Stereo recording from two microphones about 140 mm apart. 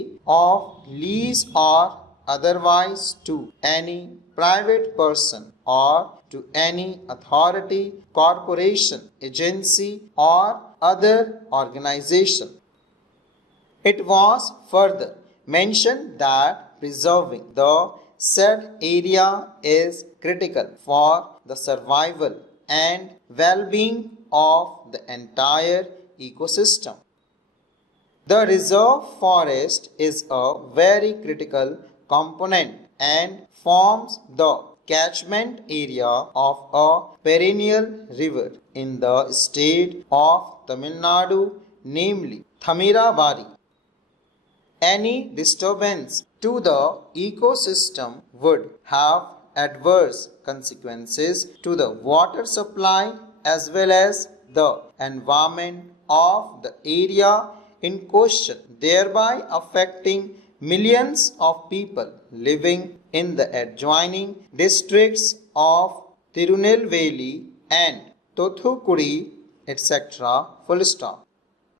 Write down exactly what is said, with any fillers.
of lease or otherwise to any private person or to any authority, corporation, agency or other organization. It was further mentioned that preserving the said area is critical for the survival and well-being of the entire ecosystem. The reserve forest is a very critical component and forms the catchment area of a perennial river in the state of Tamil Nadu, namely Thamiravari. Any disturbance to the ecosystem would have adverse consequences to the water supply as well as the environment of the area in question, thereby affecting millions of people living in the adjoining districts of Tirunelveli and Thothukudi, et cetera. Full stop.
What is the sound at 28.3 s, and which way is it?
Speech, 35° left (ahead or behind).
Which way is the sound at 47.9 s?
40° left (ahead or behind).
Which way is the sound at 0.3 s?
35° left (ahead or behind).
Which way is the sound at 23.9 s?
35° left (ahead or behind).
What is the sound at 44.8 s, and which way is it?
Speech, 40° left (ahead or behind).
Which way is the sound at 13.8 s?
40° left (ahead or behind).